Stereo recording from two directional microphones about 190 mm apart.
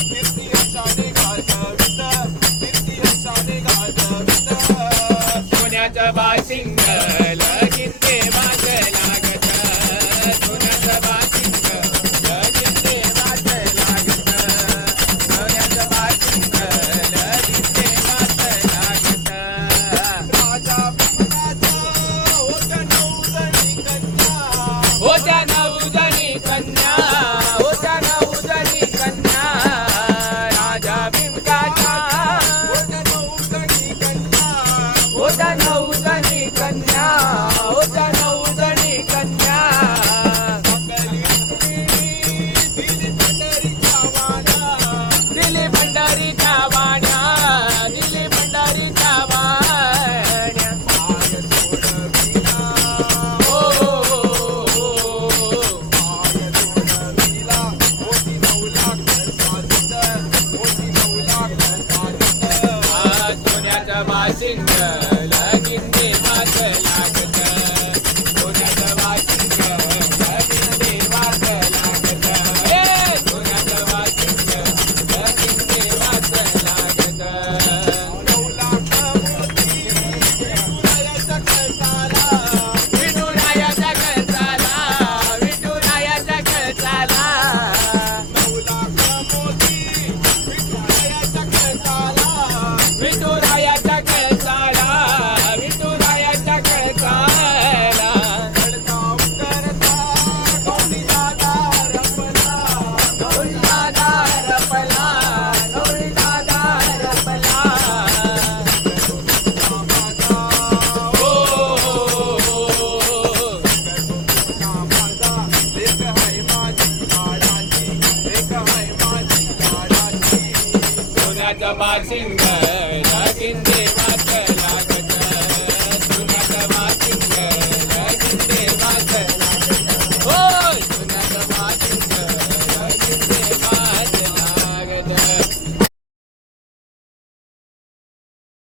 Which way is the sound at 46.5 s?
25° right (ahead or behind).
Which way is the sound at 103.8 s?
20° right (ahead or behind).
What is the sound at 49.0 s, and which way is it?
Music, 25° right (ahead or behind).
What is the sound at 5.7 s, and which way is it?
Music, 45° right (ahead or behind).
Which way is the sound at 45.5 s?
20° right (ahead or behind).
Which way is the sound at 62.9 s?
25° right (ahead or behind).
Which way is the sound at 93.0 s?
30° right (ahead or behind).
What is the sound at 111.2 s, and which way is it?
Music, 35° right (ahead or behind).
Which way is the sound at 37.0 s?
15° left (ahead or behind).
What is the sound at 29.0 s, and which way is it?
Music, centre (ahead or behind).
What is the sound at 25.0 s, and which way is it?
Music, 35° right (ahead or behind).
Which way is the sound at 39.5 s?
45° left (ahead or behind).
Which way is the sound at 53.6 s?
20° right (ahead or behind).